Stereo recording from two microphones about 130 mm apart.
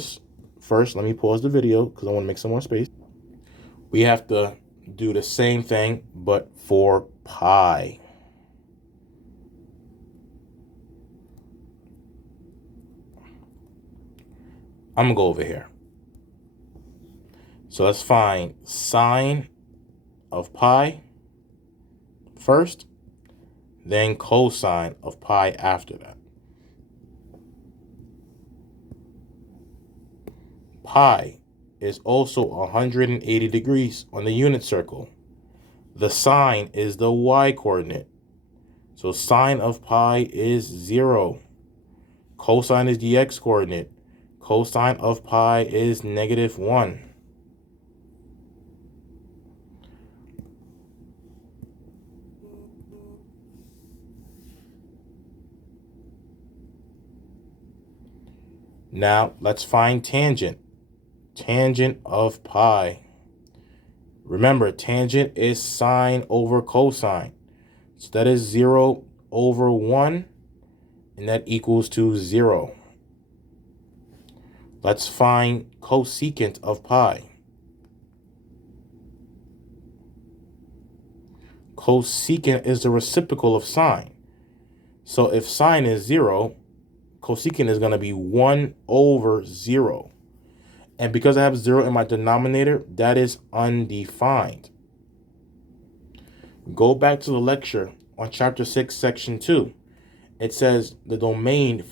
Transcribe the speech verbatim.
First, let me pause the video because I want to make some more space. We have to do the same thing, but for pi. I'm going to go over here. So let's find sine of pi first, then cosine of pi after that. Pi is also one hundred eighty degrees on the unit circle. The sine is the y-coordinate. So sine of pi is zero. Cosine is the x-coordinate. Cosine of pi is negative one. Now let's find tangent. Tangent of pi. Remember, tangent is sine over cosine. So that is zero over one, and that equals to zero. Let's find cosecant of pi. Cosecant is the reciprocal of sine. So if sine is zero, cosecant is going to be one over zero. And because I have zero in my denominator, that is undefined. Go back to the lecture on chapter six, section two. It says the domain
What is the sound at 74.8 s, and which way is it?
Speech, 40° left (ahead or behind).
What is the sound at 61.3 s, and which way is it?
Speech, 40° left (ahead or behind).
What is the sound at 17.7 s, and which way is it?
Speech, 40° left (ahead or behind).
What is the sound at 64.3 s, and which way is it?
Speech, 40° left (ahead or behind).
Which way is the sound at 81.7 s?
40° left (ahead or behind).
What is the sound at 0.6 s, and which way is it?
Speech, 35° left (ahead or behind).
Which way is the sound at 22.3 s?
40° left (ahead or behind).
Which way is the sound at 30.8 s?
40° left (ahead or behind).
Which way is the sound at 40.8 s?
40° left (ahead or behind).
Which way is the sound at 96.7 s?
40° left (ahead or behind).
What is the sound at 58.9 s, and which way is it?
Speech, 40° left (ahead or behind).